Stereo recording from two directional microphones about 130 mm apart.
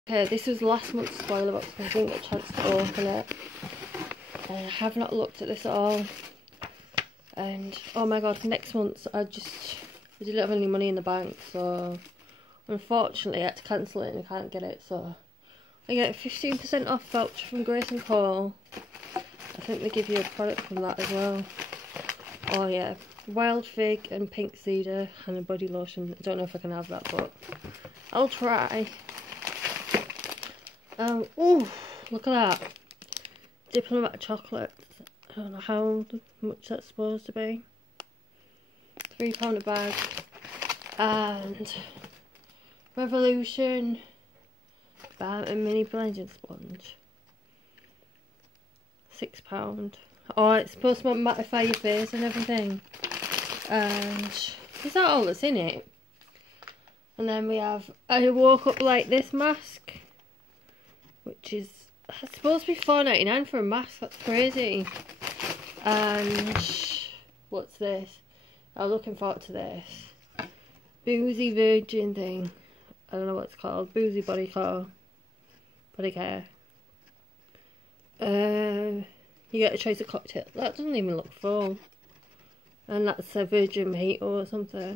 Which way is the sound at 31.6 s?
25° right (ahead or behind).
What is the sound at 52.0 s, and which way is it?
Speech, 5° right (ahead or behind).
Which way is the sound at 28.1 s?
30° right (ahead or behind).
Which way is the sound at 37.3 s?
30° right (ahead or behind).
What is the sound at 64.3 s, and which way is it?
Speech, 35° right (ahead or behind).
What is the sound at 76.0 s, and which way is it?
Speech, 40° right (ahead or behind).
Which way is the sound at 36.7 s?
35° right (ahead or behind).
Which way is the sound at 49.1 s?
40° right (ahead or behind).